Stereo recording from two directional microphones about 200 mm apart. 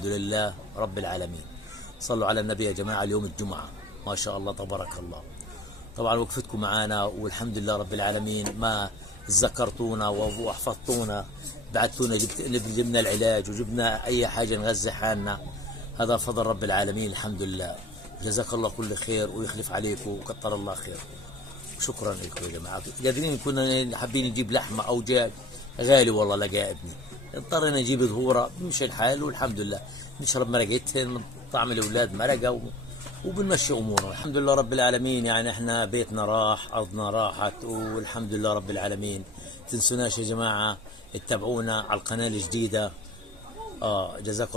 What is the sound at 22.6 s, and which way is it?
Speech, 20° left (ahead or behind).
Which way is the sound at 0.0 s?
20° left (ahead or behind).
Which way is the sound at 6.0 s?
20° left (ahead or behind).